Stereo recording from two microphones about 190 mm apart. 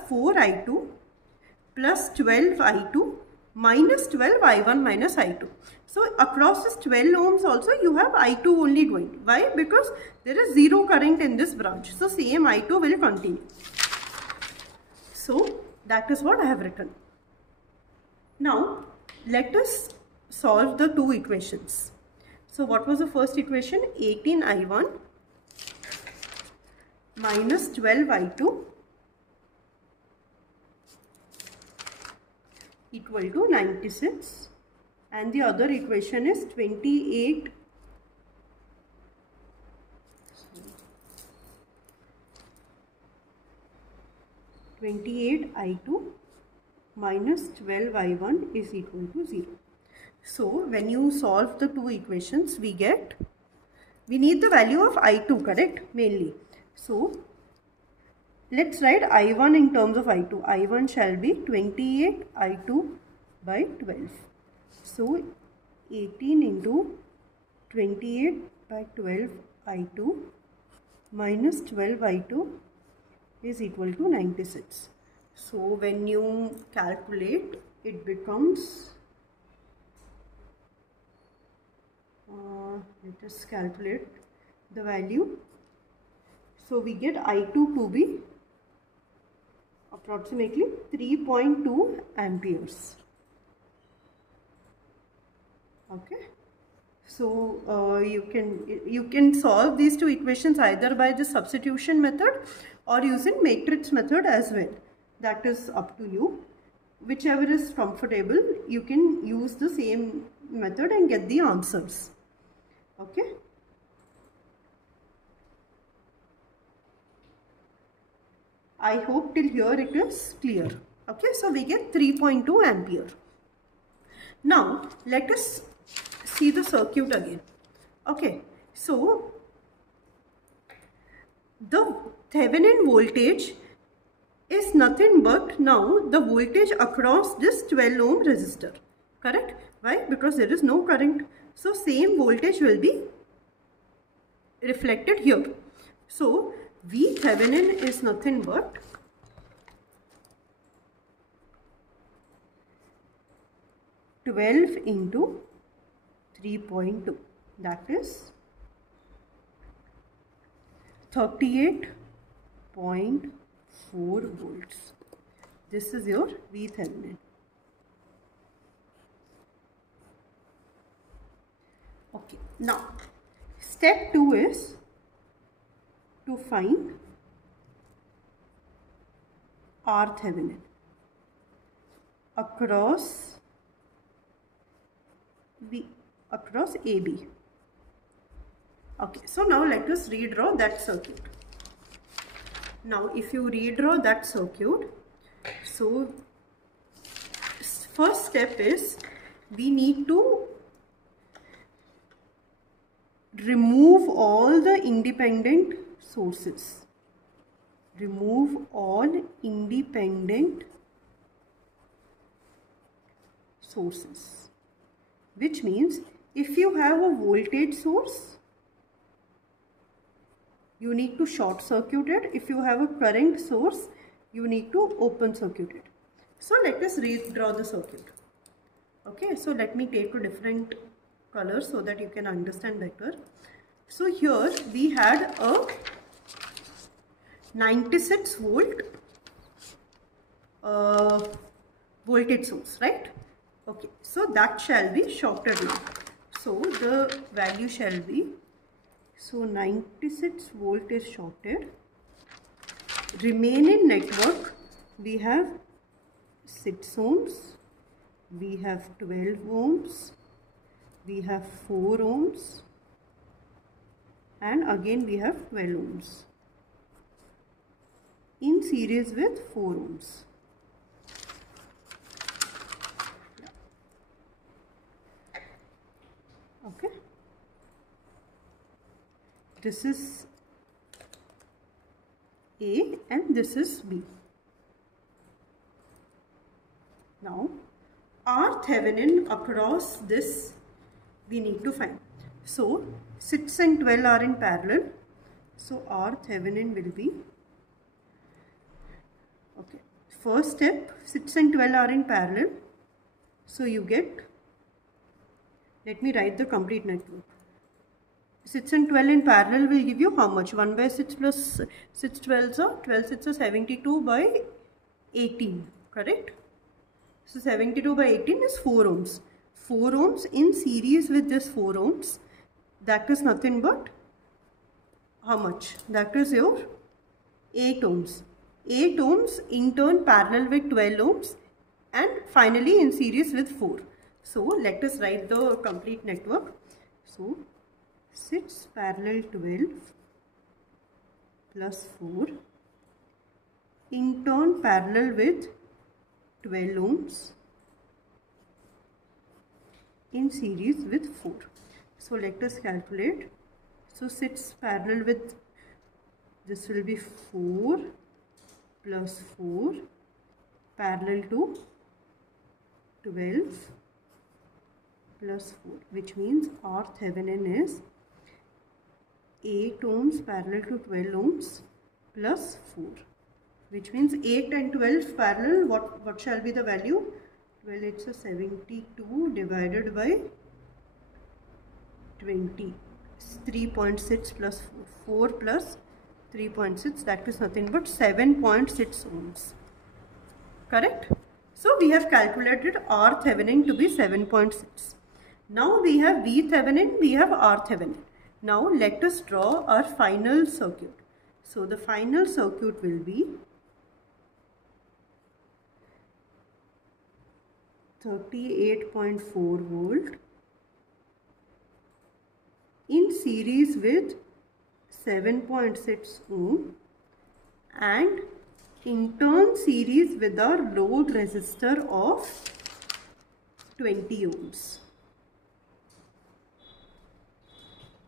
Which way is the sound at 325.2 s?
60° right (ahead or behind).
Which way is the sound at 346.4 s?
50° right (ahead or behind).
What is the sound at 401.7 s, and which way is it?
A woman's voice, 60° right (ahead or behind).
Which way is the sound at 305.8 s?
50° right (ahead or behind).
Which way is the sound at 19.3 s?
65° right (ahead or behind).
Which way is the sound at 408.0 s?
50° right (ahead or behind).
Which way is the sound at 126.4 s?
65° right (ahead or behind).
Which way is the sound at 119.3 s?
50° right (ahead or behind).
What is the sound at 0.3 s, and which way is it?
A woman's voice, 60° right (ahead or behind).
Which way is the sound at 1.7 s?
60° right (ahead or behind).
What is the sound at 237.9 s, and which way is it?
A woman's voice, 65° right (ahead or behind).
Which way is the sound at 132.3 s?
60° right (ahead or behind).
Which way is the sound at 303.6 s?
50° right (ahead or behind).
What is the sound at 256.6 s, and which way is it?
A woman's voice, 45° right (ahead or behind).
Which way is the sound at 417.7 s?
60° right (ahead or behind).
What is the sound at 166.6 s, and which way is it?
A woman's voice, 45° right (ahead or behind).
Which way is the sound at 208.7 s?
50° right (ahead or behind).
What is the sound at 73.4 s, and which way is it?
A woman's voice, 35° right (ahead or behind).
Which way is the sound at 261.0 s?
50° right (ahead or behind).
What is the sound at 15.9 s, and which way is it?
A woman's voice, 60° right (ahead or behind).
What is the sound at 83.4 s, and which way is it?
A woman's voice, 55° right (ahead or behind).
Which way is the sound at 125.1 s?
60° right (ahead or behind).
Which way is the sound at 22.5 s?
60° right (ahead or behind).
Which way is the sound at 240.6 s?
65° right (ahead or behind).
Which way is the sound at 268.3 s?
45° right (ahead or behind).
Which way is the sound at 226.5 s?
60° right (ahead or behind).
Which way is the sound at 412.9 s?
50° right (ahead or behind).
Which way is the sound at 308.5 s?
50° right (ahead or behind).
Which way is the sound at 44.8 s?
50° right (ahead or behind).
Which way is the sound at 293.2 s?
55° right (ahead or behind).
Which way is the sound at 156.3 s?
50° right (ahead or behind).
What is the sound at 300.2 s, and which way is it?
A woman's voice, 55° right (ahead or behind).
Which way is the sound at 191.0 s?
25° right (ahead or behind).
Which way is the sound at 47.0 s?
40° right (ahead or behind).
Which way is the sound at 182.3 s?
50° right (ahead or behind).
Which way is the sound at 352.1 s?
60° right (ahead or behind).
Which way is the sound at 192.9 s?
65° right (ahead or behind).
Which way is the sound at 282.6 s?
50° right (ahead or behind).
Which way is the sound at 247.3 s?
60° right (ahead or behind).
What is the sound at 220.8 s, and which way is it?
A woman's voice, 45° right (ahead or behind).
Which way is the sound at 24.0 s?
65° right (ahead or behind).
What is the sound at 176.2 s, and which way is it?
A woman's voice, 45° right (ahead or behind).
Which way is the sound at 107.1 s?
50° right (ahead or behind).